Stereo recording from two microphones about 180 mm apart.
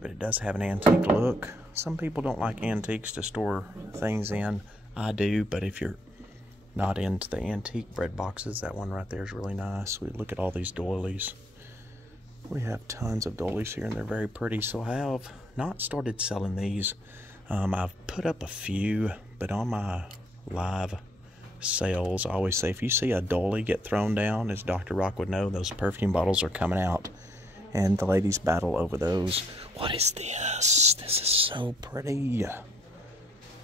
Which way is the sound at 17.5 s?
10° right (ahead or behind).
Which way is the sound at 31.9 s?
15° right (ahead or behind).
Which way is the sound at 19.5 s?
Centre (ahead or behind).